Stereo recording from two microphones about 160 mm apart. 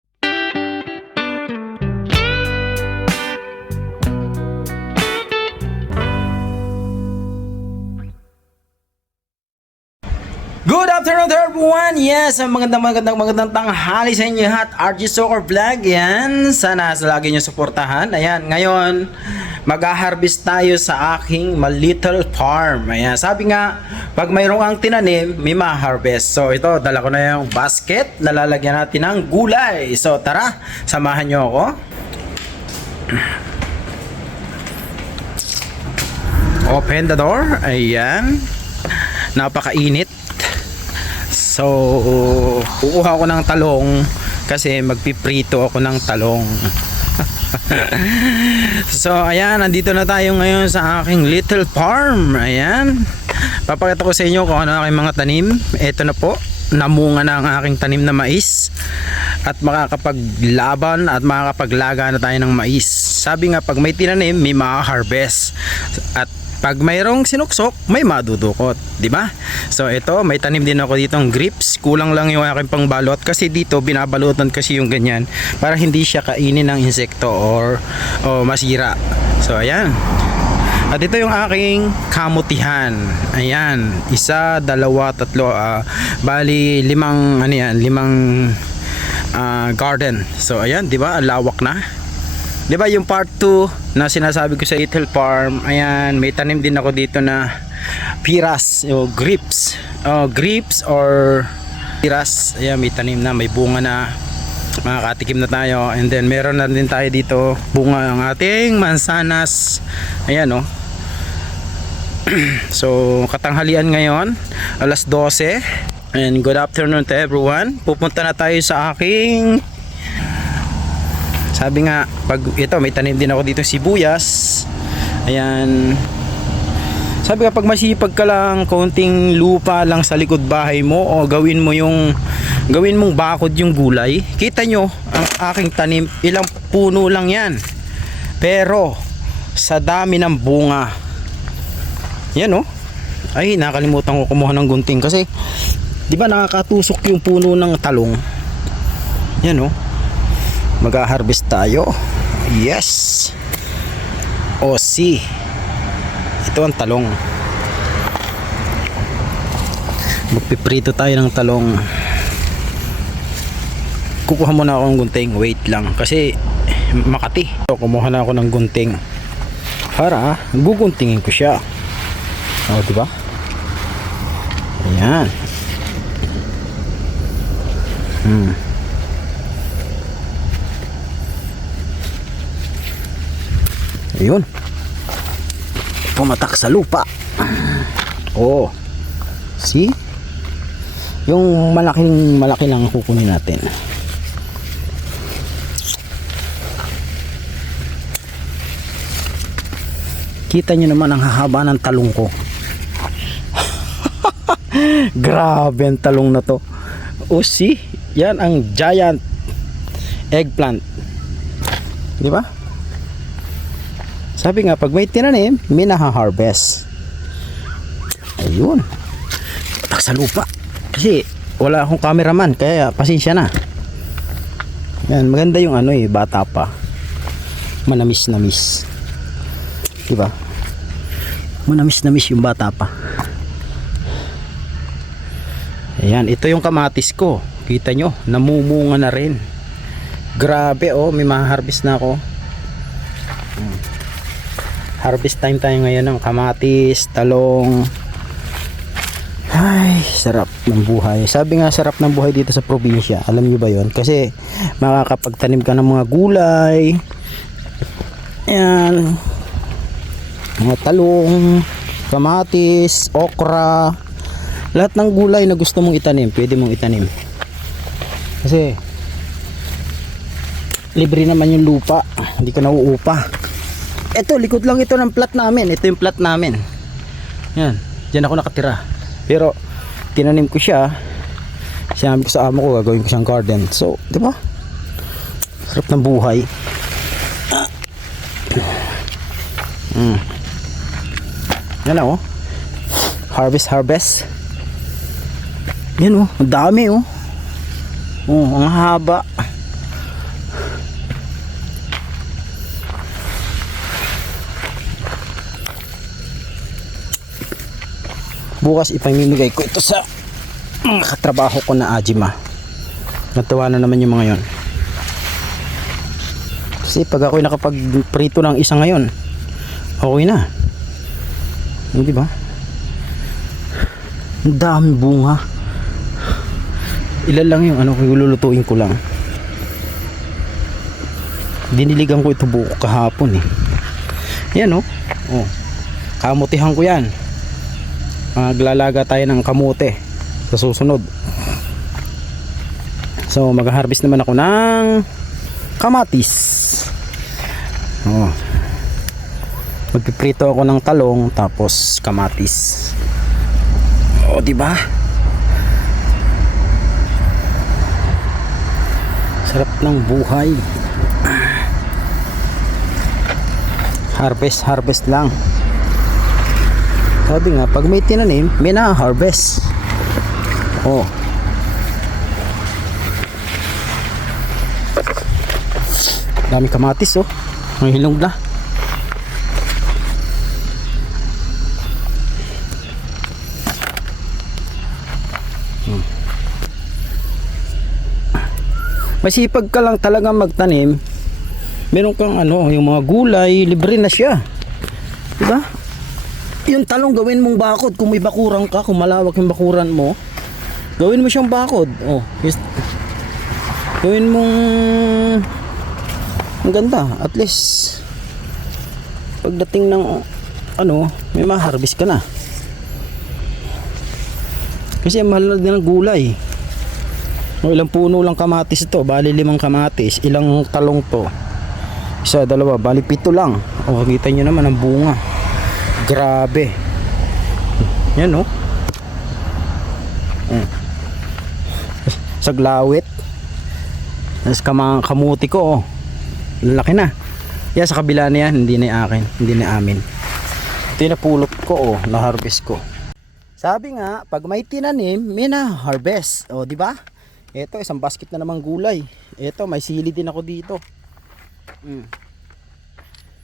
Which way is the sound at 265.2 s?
25° left (ahead or behind).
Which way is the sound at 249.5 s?
10° left (ahead or behind).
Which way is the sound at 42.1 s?
10° left (ahead or behind).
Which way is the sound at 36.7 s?
5° right (ahead or behind).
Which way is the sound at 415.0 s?
55° right (ahead or behind).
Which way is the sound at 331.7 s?
5° left (ahead or behind).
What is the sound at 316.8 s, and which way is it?
Speech, 20° left (ahead or behind).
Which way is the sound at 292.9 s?
10° left (ahead or behind).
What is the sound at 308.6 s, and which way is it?
Speech, 15° left (ahead or behind).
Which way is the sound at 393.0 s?
30° left (ahead or behind).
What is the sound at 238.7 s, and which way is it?
Speech, 10° right (ahead or behind).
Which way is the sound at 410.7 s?
50° right (ahead or behind).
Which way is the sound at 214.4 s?
10° left (ahead or behind).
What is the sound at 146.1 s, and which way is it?
Speech, 60° right (ahead or behind).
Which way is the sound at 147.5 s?
45° right (ahead or behind).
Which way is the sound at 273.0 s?
20° right (ahead or behind).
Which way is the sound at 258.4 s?
15° left (ahead or behind).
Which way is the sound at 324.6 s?
25° left (ahead or behind).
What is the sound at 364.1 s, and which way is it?
Speech, 10° left (ahead or behind).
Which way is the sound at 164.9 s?
Centre (ahead or behind).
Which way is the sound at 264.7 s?
Centre (ahead or behind).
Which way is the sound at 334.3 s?
Centre (ahead or behind).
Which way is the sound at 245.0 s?
15° right (ahead or behind).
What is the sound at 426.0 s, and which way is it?
Speech, 25° right (ahead or behind).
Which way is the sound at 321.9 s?
15° left (ahead or behind).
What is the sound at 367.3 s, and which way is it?
Speech, 20° left (ahead or behind).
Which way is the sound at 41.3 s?
10° right (ahead or behind).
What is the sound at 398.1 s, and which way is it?
Speech, 50° right (ahead or behind).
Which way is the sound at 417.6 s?
40° right (ahead or behind).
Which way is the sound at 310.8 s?
25° left (ahead or behind).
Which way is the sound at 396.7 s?
75° right (ahead or behind).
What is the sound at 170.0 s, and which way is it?
Speech, 10° left (ahead or behind).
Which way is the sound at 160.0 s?
25° right (ahead or behind).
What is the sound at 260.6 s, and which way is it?
Speech, 25° left (ahead or behind).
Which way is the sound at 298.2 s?
20° left (ahead or behind).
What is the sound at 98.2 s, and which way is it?
Speech, 20° right (ahead or behind).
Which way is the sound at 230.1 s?
20° left (ahead or behind).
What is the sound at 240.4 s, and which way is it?
Speech, 15° right (ahead or behind).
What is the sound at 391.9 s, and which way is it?
Speech, 45° left (ahead or behind).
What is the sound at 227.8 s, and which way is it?
Speech, 30° left (ahead or behind).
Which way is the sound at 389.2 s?
10° left (ahead or behind).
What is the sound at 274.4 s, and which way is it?
Speech, 10° right (ahead or behind).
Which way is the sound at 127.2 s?
15° right (ahead or behind).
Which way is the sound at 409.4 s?
40° right (ahead or behind).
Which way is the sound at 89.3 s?
10° left (ahead or behind).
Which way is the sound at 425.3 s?
45° right (ahead or behind).